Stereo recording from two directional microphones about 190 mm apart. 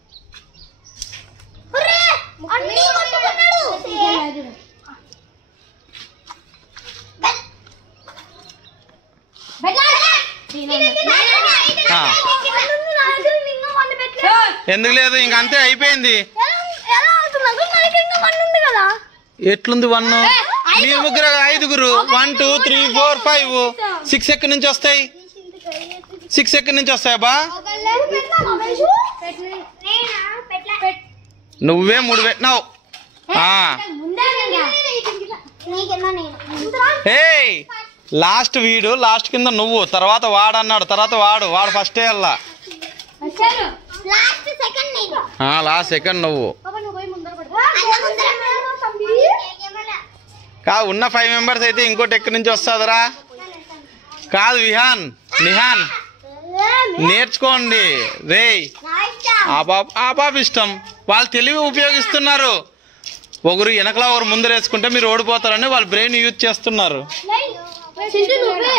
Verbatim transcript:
ఎందుకు లేదు ఇంక అంతే అయిపోయింది. ఎట్లుంది వన్ మీ ముగ్గురు ఐదుగురు one two three four five six ఎక్కడి నుంచి వస్తాయి సిక్స్ ఎక్కడి నుంచి వస్తాయా బా నువ్వే మూడు పెట్టినావు. ఏయ్ లాస్ట్ వీడు లాస్ట్ కింద నువ్వు తర్వాత వాడు అన్నాడు తర్వాత వాడు వాడు ఫస్టే వెళ్ళా లాస్ట్ సెకండ్ నువ్వు కాదు ఉన్న ఫైవ్ మెంబర్స్ అయితే ఇంకోటి ఎక్కడి నుంచి వస్తుందిరా కాదు విహాన్ నిహాన్ నేర్చుకోండి రే ఆ పాప ఆ పాప ఇష్టం వాళ్ళు తెలివి ఉపయోగిస్తున్నారు. ఒకరు వెనకలా ఒకరు ముందర వేసుకుంటే మీరు ఓడిపోతారని వాళ్ళు బ్రెయిన్ యూజ్ చేస్తున్నారు.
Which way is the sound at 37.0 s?
15° left (ahead or behind).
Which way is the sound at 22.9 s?
20° left (ahead or behind).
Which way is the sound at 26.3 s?
20° left (ahead or behind).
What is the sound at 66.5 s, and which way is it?
A man's voice, 30° left (ahead or behind).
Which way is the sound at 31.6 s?
10° left (ahead or behind).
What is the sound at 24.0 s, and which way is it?
Speech, 20° left (ahead or behind).